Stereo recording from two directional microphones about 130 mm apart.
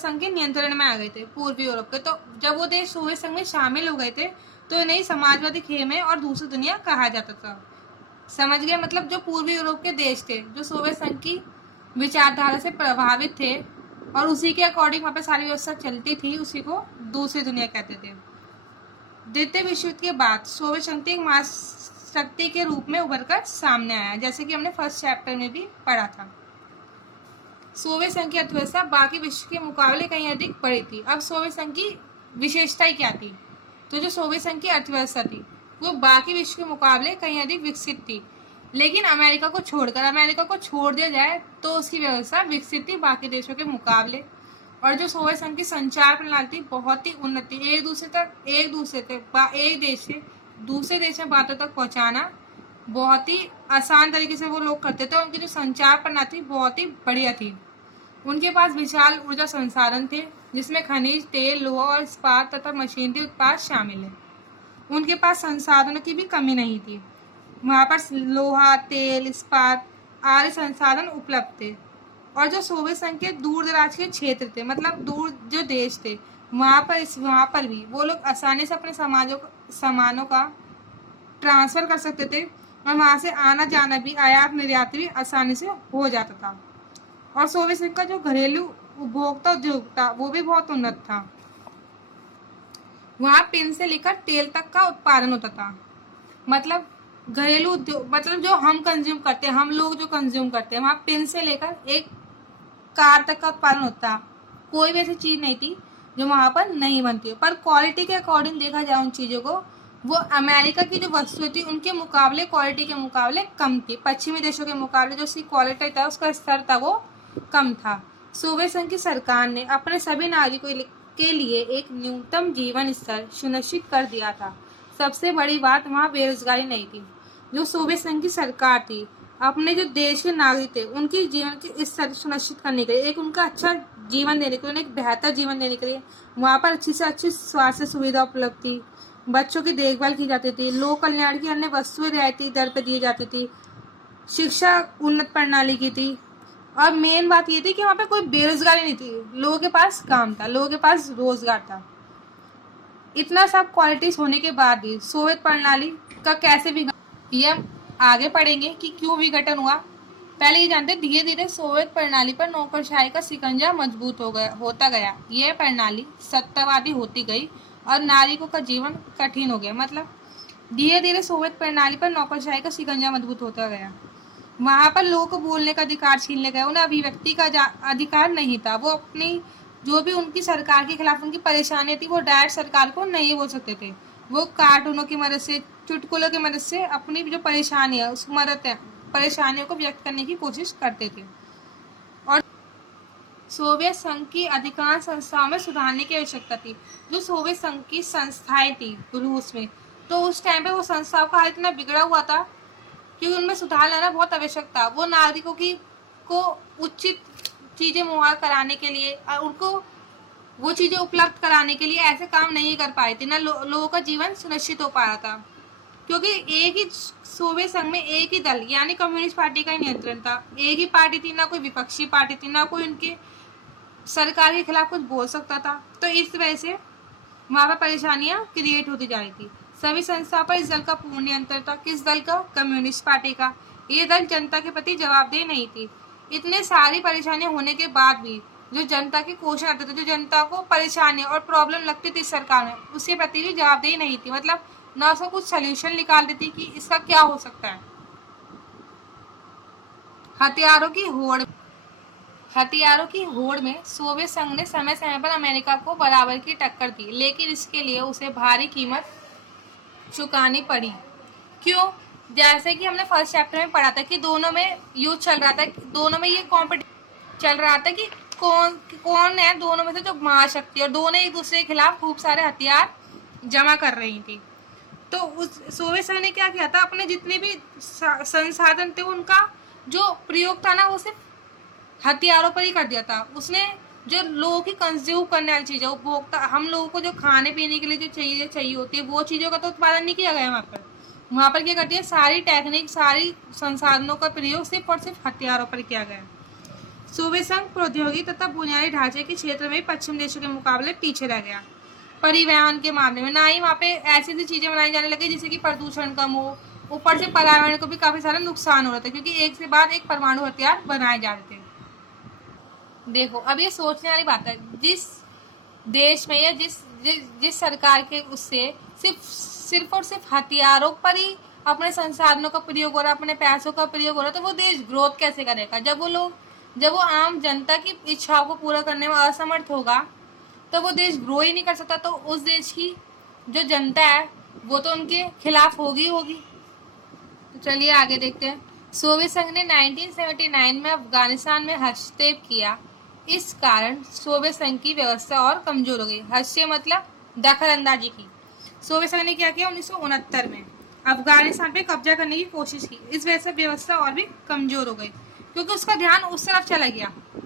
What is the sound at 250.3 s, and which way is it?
A woman's voice, 25° right (ahead or behind).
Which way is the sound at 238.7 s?
25° right (ahead or behind).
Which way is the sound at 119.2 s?
20° right (ahead or behind).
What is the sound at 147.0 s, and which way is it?
A woman's voice, 20° right (ahead or behind).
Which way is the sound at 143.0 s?
15° right (ahead or behind).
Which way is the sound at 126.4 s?
15° right (ahead or behind).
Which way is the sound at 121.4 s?
15° right (ahead or behind).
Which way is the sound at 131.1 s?
10° right (ahead or behind).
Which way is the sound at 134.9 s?
15° right (ahead or behind).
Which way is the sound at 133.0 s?
15° right (ahead or behind).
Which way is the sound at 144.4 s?
15° right (ahead or behind).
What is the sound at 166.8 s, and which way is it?
A woman's voice, 35° right (ahead or behind).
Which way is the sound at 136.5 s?
20° right (ahead or behind).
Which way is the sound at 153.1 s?
20° right (ahead or behind).